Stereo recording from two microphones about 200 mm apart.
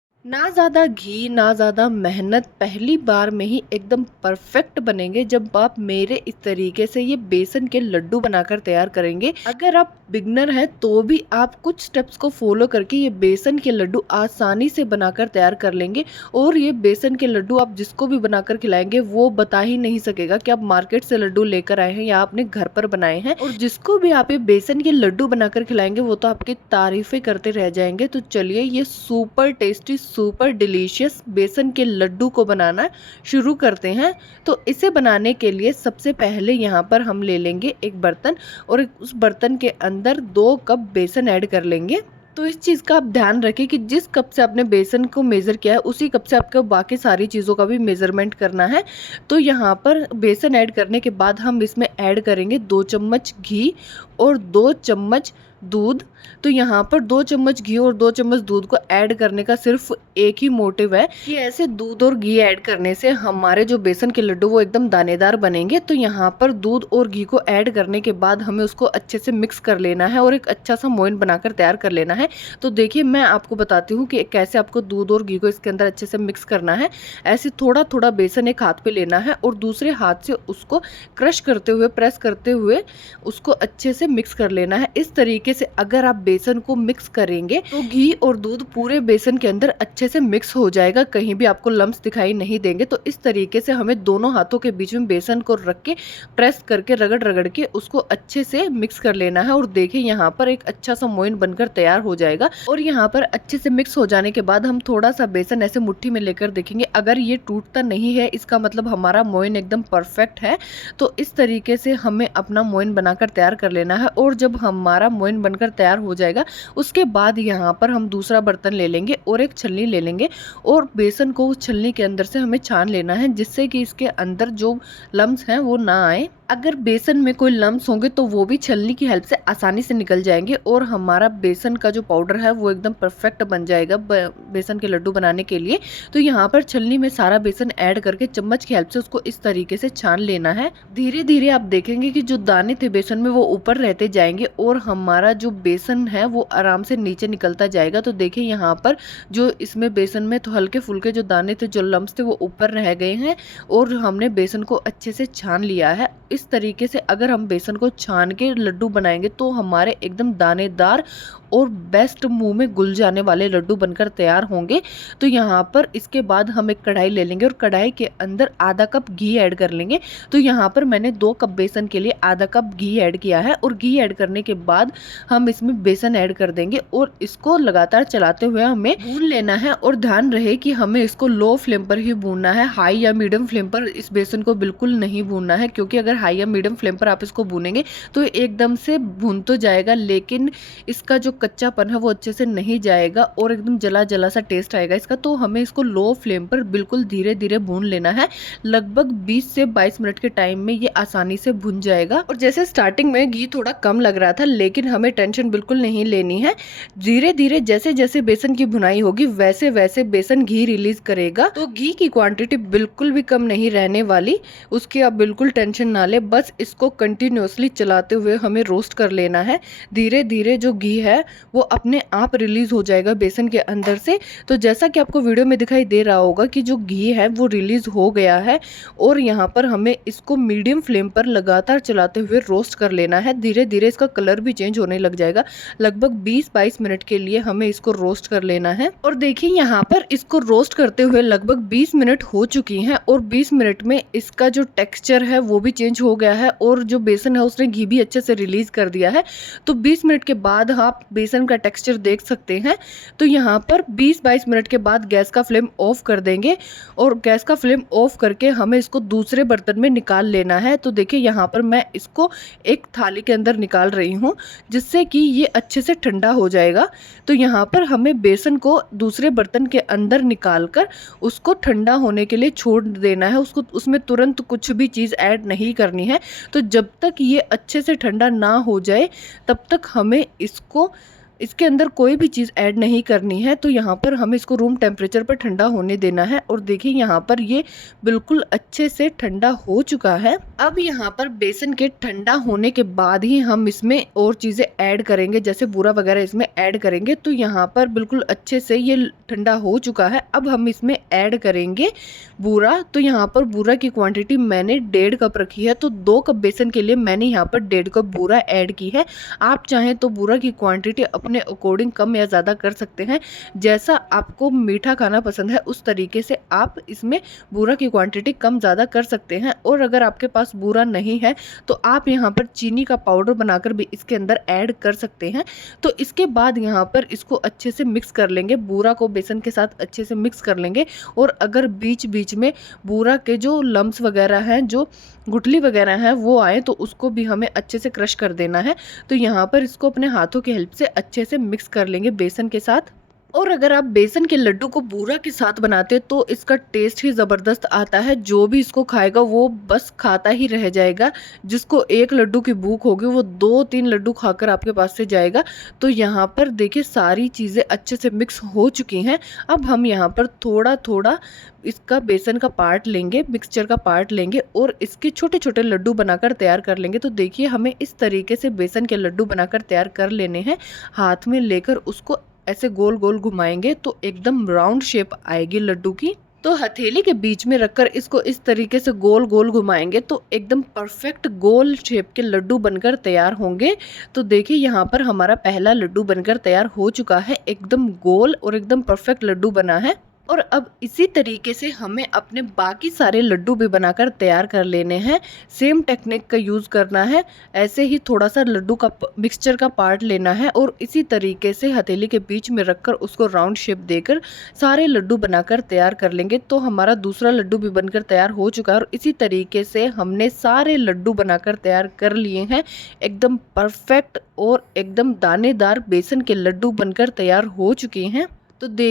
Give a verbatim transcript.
ना ज़्यादा घी, ना ज़्यादा मेहनत, पहली बार में ही एकदम परफेक्ट बनेंगे जब आप मेरे इस तरीके से ये बेसन के लड्डू बनाकर तैयार करेंगे। अगर आप बिगनर हैं तो भी आप कुछ स्टेप्स को फॉलो करके ये बेसन के लड्डू आसानी से बनाकर तैयार कर लेंगे। और ये बेसन के लड्डू आप जिसको भी बनाकर खिलाएंगे वो बता ही नहीं सकेगा कि आप मार्केट से लड्डू लेकर आए हैं या आपने घर पर बनाए हैं। और जिसको भी आप ये बेसन के लड्डू बनाकर खिलाएंगे वो तो आपकी तारीफें करते रह जाएंगे। तो चलिए ये सुपर टेस्टी, सुपर डिलीशियस बेसन के लड्डू को बनाना शुरू करते हैं। तो इसे बनाने के लिए सबसे पहले यहाँ पर हम ले लेंगे एक बर्तन और उस बर्तन के अंदर दो कप बेसन ऐड कर लेंगे। तो इस चीज़ का आप ध्यान रखें कि जिस कप से आपने बेसन को मेज़र किया है उसी कप से आपको बाकी सारी चीज़ों का भी मेज़रमेंट करना है। तो यहाँ पर बेसन ऐड करने के बाद हम इसमें ऐड करेंगे दो चम्मच घी और दो चम्मच दूध। तो यहाँ पर दो चम्मच घी और दो चम्मच दूध को ऐड करने का सिर्फ एक ही मोटिव है कि ऐसे दूध और घी ऐड करने से हमारे जो बेसन के लड्डू वो एकदम दानेदार बनेंगे। तो यहाँ पर दूध और घी को ऐड करने के बाद हमें उसको अच्छे से मिक्स कर लेना है और एक अच्छा सा मोइन बनाकर तैयार कर लेना है। तो देखिए मैं आपको बताती हूँ कि कैसे आपको दूध और घी को इसके अंदर अच्छे से मिक्स करना है। ऐसे थोड़ा थोड़ा बेसन एक हाथ पे लेना है और दूसरे हाथ से उसको क्रश करते हुए, प्रेस करते हुए उसको अच्छे से मिक्स कर लेना है। इस तरीके से अगर आप बेसन को मिक्स करेंगे तो घी और दूध पूरे बेसन के अंदर अच्छे से मिक्स हो जाएगा, कहीं भी आपको लम्प्स दिखाई नहीं देंगे। तो इस तरीके से हमें दोनों हाथों के बीच में बेसन को रख के प्रेस करके रगड़ रगड़ के उसको अच्छे से मिक्स कर लेना है। और देखिए यहाँ पर एक अच्छा सा मोइन बनकर तैयार हो जाएगा। और यहाँ पर अच्छे से मिक्स हो जाने के बाद हम थोड़ा सा बेसन ऐसे मुट्ठी में लेकर देखेंगे, अगर ये टूटता नहीं है इसका मतलब हमारा मोइन एकदम परफेक्ट है। तो इस तरीके से हमें अपना मोइन बनाकर तैयार कर लेना है। और जब हमारा मोइन बनकर तैयार हो जाएगा उसके बाद यहाँ पर हम दूसरा बर्तन ले लेंगे और एक छलनी ले लेंगे और बेसन को उस छलनी के अंदर से हमें छान लेना है, जिससे कि इसके अंदर जो लम्स हैं वो ना आए। अगर बेसन में कोई लम्स होंगे तो वो भी छलनी की हेल्प से आसानी से निकल जाएंगे और हमारा बेसन का जो पाउडर है वो एकदम परफेक्ट बन जाएगा बेसन के लड्डू बनाने के लिए। तो यहाँ पर छलनी में सारा बेसन ऐड करके चम्मच की हेल्प से उसको इस तरीके से छान लेना है। धीरे धीरे आप देखेंगे कि जो दाने थे बेसन में वो ऊपर रहते जाएंगे और हमारा जो बेसन है वो आराम से नीचे निकलता जाएगा। तो देखिए यहाँ पर जो इसमें बेसन में तो हल्के फुल्के जो दाने थे, जो लम्स थे वो ऊपर रह गए हैं और हमने बेसन को अच्छे से छान लिया है। इस तरीके से अगर हम बेसन को छान के लड्डू बनाएंगे तो हमारे एकदम दानेदार और बेस्ट मुंह में घुल जाने वाले लड्डू बनकर तैयार होंगे। तो यहाँ पर इसके बाद हम एक कढ़ाई ले लेंगे और कढ़ाई के अंदर आधा कप घी ऐड कर लेंगे। तो यहाँ पर मैंने दो कप बेसन के लिए आधा कप घी ऐड किया है और घी ऐड करने के बाद हम इसमें बेसन ऐड कर देंगे और इसको लगातार चलाते हुए हमें भून लेना है। और ध्यान रहे कि हमें इसको लो फ्लेम पर ही भूनना है, हाई या मीडियम फ्लेम पर इस बेसन को बिल्कुल नहीं भूनना है, क्योंकि अगर हाई या मीडियम फ्लेम पर आप इसको भूनेंगे तो एकदम से भून तो जाएगा लेकिन इसका जो कच्चापन है वो अच्छे से नहीं जाएगा और एकदम जला जला सा टेस्ट आएगा इसका। तो हमें इसको लो फ्लेम पर बिल्कुल धीरे धीरे भून लेना है। लगभग बीस से बाईस मिनट के टाइम में ये आसानी से भुन जाएगा। और जैसे स्टार्टिंग में घी थोड़ा कम लग रहा था लेकिन हमें टेंशन बिल्कुल नहीं लेनी है। धीरे धीरे जैसे जैसे बेसन की भुनाई होगी वैसे वैसे बेसन घी रिलीज करेगा। तो घी की क्वांटिटी बिल्कुल भी कम नहीं रहने वाली। उसकी आप बिल्कुल टेंशन ना लें, बस इसको कंटिन्यूसली चलाते हुए हमें रोस्ट कर लेना है। धीरे धीरे जो घी है वो अपने आप रिलीज़ हो जाएगा बेसन के अंदर से। तो जैसा कि आपको वीडियो में दिखाई दे रहा होगा कि जो घी है वो रिलीज़ हो गया है और यहाँ पर हमें इसको मीडियम फ्लेम पर लगातार चलाते हुए रोस्ट कर लेना है। धीरे धीरे इसका कलर भी चेंज होने लग जाएगा। लगभग बीस बाईस मिनट के लिए हमें इसको रोस्ट कर लेना है। और देखिए यहाँ पर इसको रोस्ट करते हुए लगभग बीस मिनट हो चुकी हैं और बीस मिनट में इसका जो टेक्सचर है वो भी चेंज हो गया है और जो बेसन है उसने घी भी अच्छे से रिलीज कर दिया है। तो बीस मिनट के बाद आप बेसन का टेक्सचर देख सकते हैं। तो यहाँ पर बीस बाईस मिनट के बाद गैस का फ्लेम ऑफ कर देंगे और गैस का फ्लेम ऑफ करके हमें इसको दूसरे बर्तन में निकाल लेना है। तो देखिए यहाँ पर मैं इसको एक थाली के अंदर निकाल रही हूँ जिससे कि ये अच्छे से ठंडा हो जाएगा। तो यहाँ पर हमें बेसन को दूसरे बर्तन के अंदर निकाल कर उसको ठंडा होने के लिए छोड़ देना है। उसको उसमें तुरंत कुछ भी चीज़ ऐड नहीं करनी है। तो जब तक ये अच्छे से ठंडा ना हो जाए तब तक हमें इसको इसके अंदर कोई भी चीज़ ऐड नहीं करनी है। तो यहाँ पर हमें इसको रूम टेम्परेचर पर ठंडा होने देना है। और देखिए यहाँ पर ये बिल्कुल अच्छे से ठंडा हो चुका है। अब यहाँ पर बेसन के ठंडा होने के बाद ही हम इसमें और चीज़ें ऐड करेंगे, जैसे बूरा वगैरह इसमें ऐड करेंगे। तो यहाँ पर बिल्कुल अच्छे से ये ठंडा हो चुका है। अब हम इसमें ऐड करेंगे बूरा। तो यहाँ पर बूरा की क्वांटिटी मैंने डेढ़ कप रखी है। तो दो कप बेसन के लिए मैंने यहाँ पर डेढ़ कप बूरा ऐड की है। आप चाहें तो बूरा की क्वांटिटी अपने अकॉर्डिंग कम या ज़्यादा कर सकते हैं। जैसा आपको मीठा खाना पसंद है उस तरीके से आप इसमें बूरा की क्वांटिटी कम ज़्यादा कर सकते हैं। और अगर आपके पास बूरा नहीं है तो आप यहाँ पर चीनी का पाउडर बनाकर भी इसके अंदर ऐड कर सकते हैं। तो इसके बाद यहाँ पर इसको अच्छे से मिक्स कर लेंगे, बूरा को बेसन के साथ अच्छे से मिक्स कर लेंगे। और अगर बीच बीच में बूरा के जो लम्स वगैरह हैं, जो गुठली वगैरह हैं वो आए तो उसको भी हमें अच्छे से क्रश कर देना है। तो यहाँ पर इसको अपने हाथों की हेल्प से अच्छे से मिक्स कर लेंगे बेसन के साथ। और अगर आप बेसन के लड्डू को बूरा के साथ बनाते तो इसका टेस्ट ही ज़बरदस्त आता है। जो भी इसको खाएगा वो बस खाता ही रह जाएगा। जिसको एक लड्डू की भूख होगी वो दो तीन लड्डू खाकर आपके पास से जाएगा। तो यहाँ पर देखिए सारी चीज़ें अच्छे से मिक्स हो चुकी हैं। अब हम यहाँ पर थोड़ा थोड़ा इसका बेसन का पार्ट लेंगे, मिक्सचर का पार्ट लेंगे और इसके छोटे छोटे लड्डू बनाकर तैयार कर लेंगे। तो देखिए हमें इस तरीके से बेसन के लड्डू बनाकर तैयार कर लेने हैं। हाथ में लेकर उसको ऐसे गोल गोल घुमाएंगे तो एकदम राउंड शेप आएगी लड्डू की। तो हथेली के बीच में रखकर इसको इस तरीके से गोल गोल घुमाएंगे तो एकदम परफेक्ट गोल शेप के लड्डू बनकर तैयार होंगे। तो देखिए यहाँ पर हमारा पहला लड्डू बनकर तैयार हो चुका है। एकदम गोल और एकदम परफेक्ट लड्डू बना है। और अब इसी तरीके से हमें अपने बाकी सारे लड्डू भी बनाकर तैयार कर लेने हैं। सेम टेक्निक का यूज़ करना है। ऐसे ही थोड़ा सा लड्डू का मिक्सचर का पार्ट लेना है और इसी तरीके से हथेली के बीच में रखकर उसको राउंड शेप देकर सारे लड्डू बनाकर तैयार कर लेंगे। तो हमारा दूसरा लड्डू भी बनकर तैयार हो चुका है और इसी तरीके से हमने सारे लड्डू बनाकर तैयार कर लिए हैं। एकदम परफेक्ट और एकदम दानेदार बेसन के लड्डू बनकर तैयार हो चुके हैं। तो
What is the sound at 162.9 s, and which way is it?
A woman's voice, 55° left (ahead or behind).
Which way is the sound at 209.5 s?
55° left (ahead or behind).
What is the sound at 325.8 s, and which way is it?
Speech, 55° left (ahead or behind).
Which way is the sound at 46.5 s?
55° left (ahead or behind).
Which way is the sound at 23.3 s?
50° left (ahead or behind).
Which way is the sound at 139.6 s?
50° left (ahead or behind).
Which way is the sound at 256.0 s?
55° left (ahead or behind).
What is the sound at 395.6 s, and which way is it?
Speech, 55° left (ahead or behind).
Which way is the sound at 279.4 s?
55° left (ahead or behind).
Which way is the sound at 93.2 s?
50° left (ahead or behind).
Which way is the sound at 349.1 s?
60° left (ahead or behind).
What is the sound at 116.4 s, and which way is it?
Speech, 55° left (ahead or behind).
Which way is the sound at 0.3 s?
55° left (ahead or behind).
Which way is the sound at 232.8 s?
55° left (ahead or behind).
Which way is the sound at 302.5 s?
55° left (ahead or behind).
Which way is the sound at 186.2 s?
55° left (ahead or behind).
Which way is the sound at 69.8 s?
55° left (ahead or behind).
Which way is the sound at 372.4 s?
60° left (ahead or behind).